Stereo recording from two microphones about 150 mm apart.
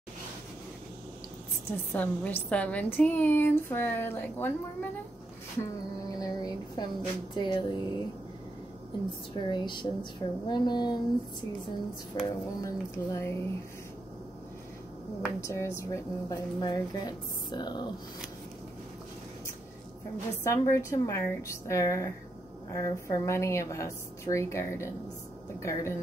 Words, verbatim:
It's December seventeenth for like one more minute. I'm gonna read from the Daily Inspirations for Women, Seasons for a Woman's Life. Winter is written by Margaret Sill. From December to March, there are, for many of us, three gardens. The garden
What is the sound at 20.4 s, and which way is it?
A woman's voice, 20° left (ahead or behind).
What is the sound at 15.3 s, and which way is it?
A woman's voice, 20° left (ahead or behind).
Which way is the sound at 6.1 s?
25° left (ahead or behind).